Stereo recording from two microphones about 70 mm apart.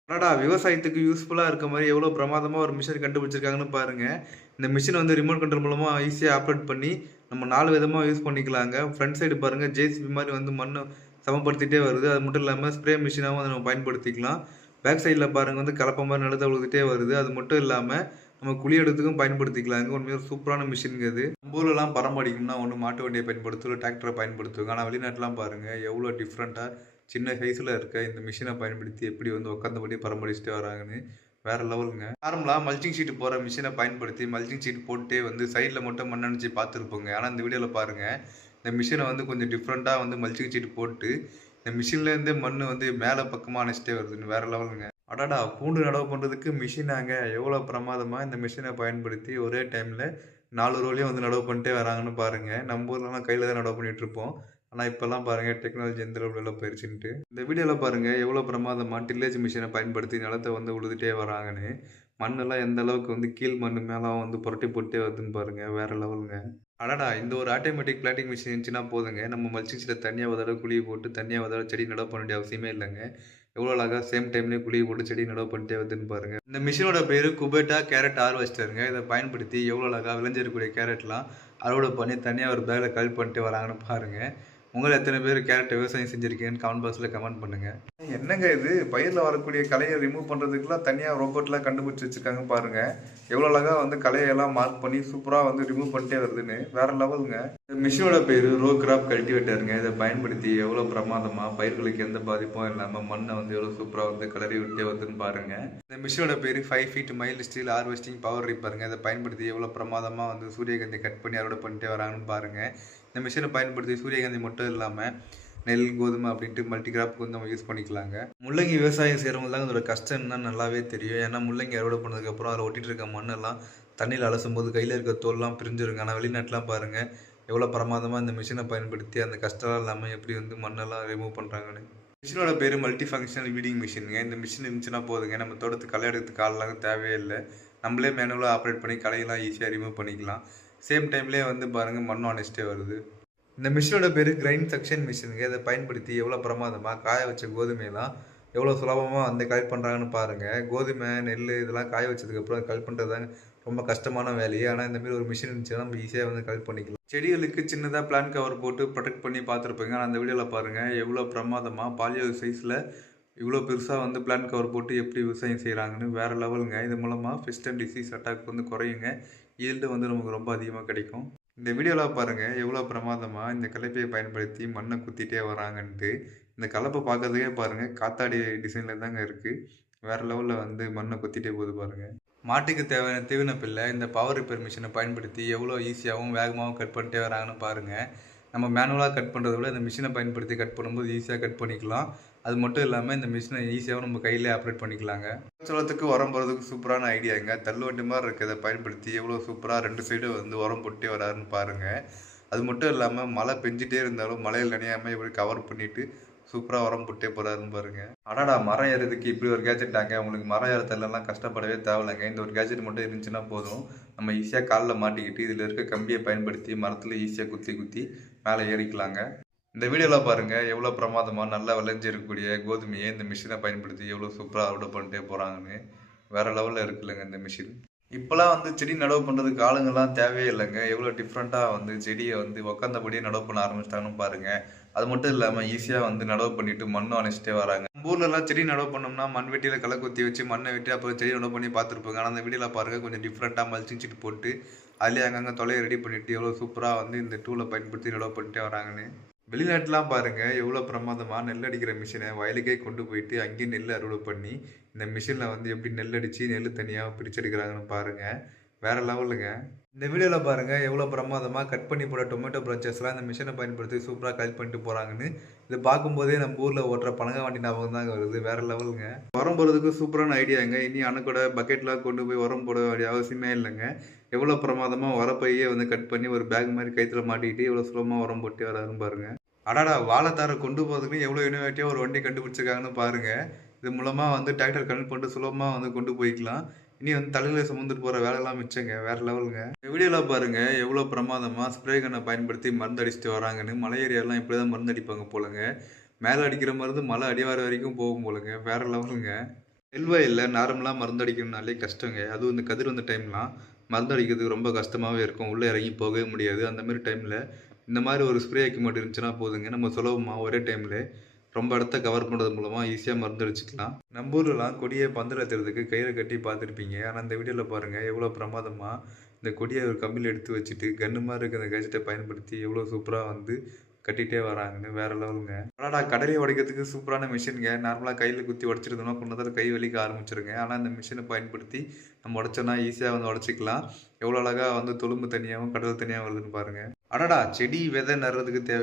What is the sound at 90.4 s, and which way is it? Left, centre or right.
A man's voice, left.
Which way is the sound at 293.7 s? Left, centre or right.
Left.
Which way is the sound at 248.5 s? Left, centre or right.
Left.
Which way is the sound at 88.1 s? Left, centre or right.
Left.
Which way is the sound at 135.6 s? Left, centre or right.
Left.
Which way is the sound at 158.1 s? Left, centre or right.
Left.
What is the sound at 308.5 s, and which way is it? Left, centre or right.
A man's voice, left.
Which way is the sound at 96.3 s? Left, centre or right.
Left.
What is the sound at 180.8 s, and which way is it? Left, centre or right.
Speech, left.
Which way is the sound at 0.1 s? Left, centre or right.
Left.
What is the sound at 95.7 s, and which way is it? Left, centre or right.
Speech, left.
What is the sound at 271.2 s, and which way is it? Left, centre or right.
A man's voice, left.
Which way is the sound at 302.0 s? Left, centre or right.
Left.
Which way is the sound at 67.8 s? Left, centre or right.
Left.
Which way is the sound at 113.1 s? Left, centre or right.
Left.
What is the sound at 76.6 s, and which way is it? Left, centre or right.
A man's voice, left.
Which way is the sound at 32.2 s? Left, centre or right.
Left.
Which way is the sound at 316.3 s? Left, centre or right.
Left.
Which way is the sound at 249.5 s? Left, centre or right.
Left.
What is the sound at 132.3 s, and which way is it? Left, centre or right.
A man's voice, left.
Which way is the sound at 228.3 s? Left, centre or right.
Left.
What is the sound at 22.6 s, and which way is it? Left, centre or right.
A man's voice, left.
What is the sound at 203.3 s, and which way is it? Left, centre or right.
A man's voice, left.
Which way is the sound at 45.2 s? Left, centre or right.
Left.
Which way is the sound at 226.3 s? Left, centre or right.
Left.